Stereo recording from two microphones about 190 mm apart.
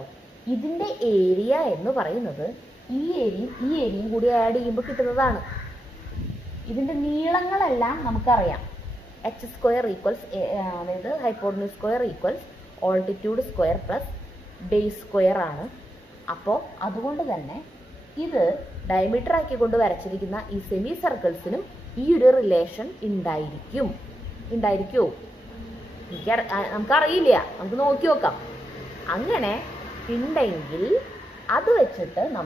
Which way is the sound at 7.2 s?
20° left (ahead or behind).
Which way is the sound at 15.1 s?
10° left (ahead or behind).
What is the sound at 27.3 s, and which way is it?
A woman's voice, 15° left (ahead or behind).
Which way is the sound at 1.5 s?
10° left (ahead or behind).